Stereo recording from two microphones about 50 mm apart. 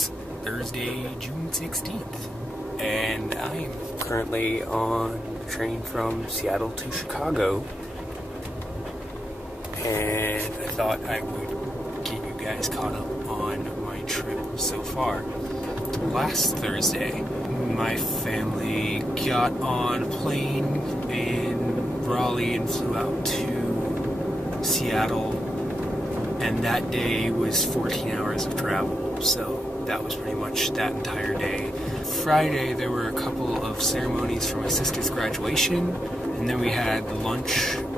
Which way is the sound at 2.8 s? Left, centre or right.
Centre.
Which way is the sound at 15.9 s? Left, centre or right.
Centre.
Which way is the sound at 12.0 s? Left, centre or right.
Centre.